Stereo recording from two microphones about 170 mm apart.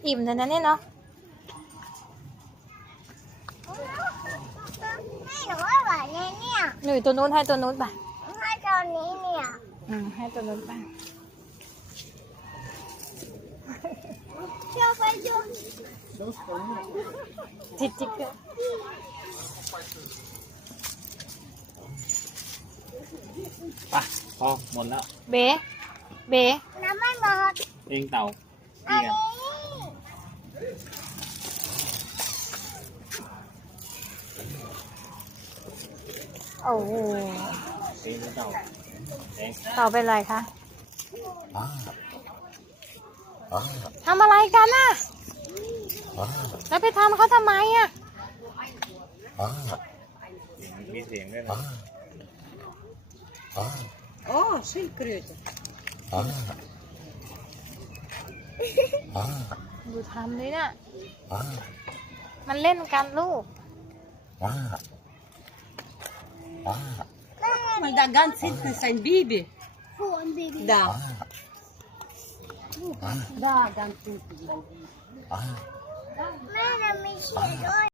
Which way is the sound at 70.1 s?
85° left.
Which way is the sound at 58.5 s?
65° left (ahead or behind).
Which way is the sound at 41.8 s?
55° left (ahead or behind).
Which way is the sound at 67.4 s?
55° left (ahead or behind).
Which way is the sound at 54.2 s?
60° left (ahead or behind).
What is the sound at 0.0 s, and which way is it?
Speech, centre (ahead or behind).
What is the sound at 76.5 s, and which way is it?
A child's voice, 75° left (ahead or behind).